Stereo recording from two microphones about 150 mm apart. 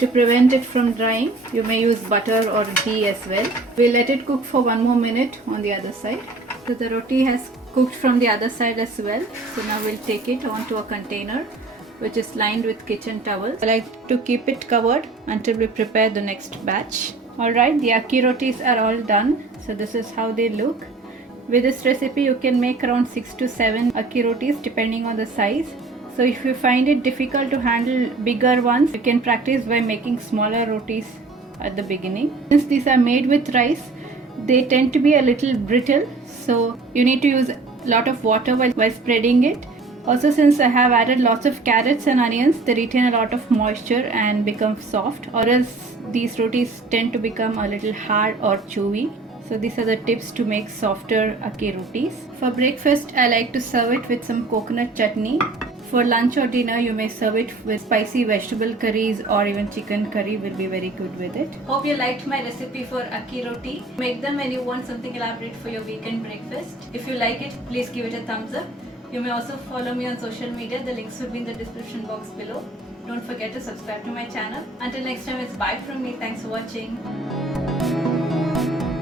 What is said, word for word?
To prevent it from drying, you may use butter or ghee as well. We'll let it cook for one more minute on the other side. So the roti has cooked from the other side as well. So now we'll take it onto a container which is lined with kitchen towels. I like to keep it covered until we prepare the next batch. Alright, the akki rotis are all done. So this is how they look. With this recipe you can make around six to seven akki rotis depending on the size. So if you find it difficult to handle bigger ones, you can practice by making smaller rotis at the beginning. Since these are made with rice, they tend to be a little brittle, so you need to use a lot of water while, while spreading it. Also, since I have added lots of carrots and onions, they retain a lot of moisture and become soft, or else these rotis tend to become a little hard or chewy. So these are the tips to make softer akki rotis. For breakfast, I like to serve it with some coconut chutney. For lunch or dinner, you may serve it with spicy vegetable curries or even chicken curry will be very good with it. Hope you liked my recipe for akki roti. Make them when you want something elaborate for your weekend breakfast. If you like it, please give it a thumbs up. You may also follow me on social media. The links will be in the description box below. Don't forget to subscribe to my channel. Until next time, it's bye from me. Thanks for watching.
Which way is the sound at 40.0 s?
50° right (ahead or behind).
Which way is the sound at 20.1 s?
60° right (ahead or behind).